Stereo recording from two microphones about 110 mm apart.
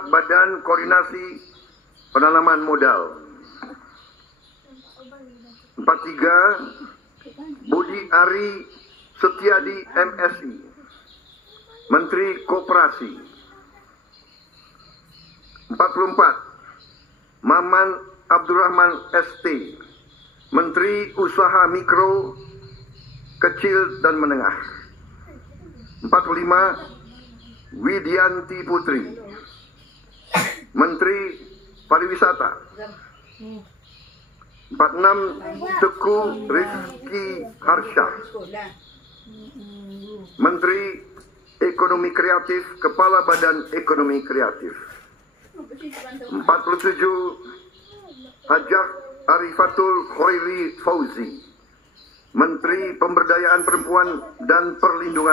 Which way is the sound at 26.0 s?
25° left (ahead or behind).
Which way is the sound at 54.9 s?
25° left (ahead or behind).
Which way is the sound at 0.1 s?
15° left (ahead or behind).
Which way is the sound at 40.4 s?
20° left (ahead or behind).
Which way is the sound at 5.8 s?
20° left (ahead or behind).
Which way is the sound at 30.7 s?
20° left (ahead or behind).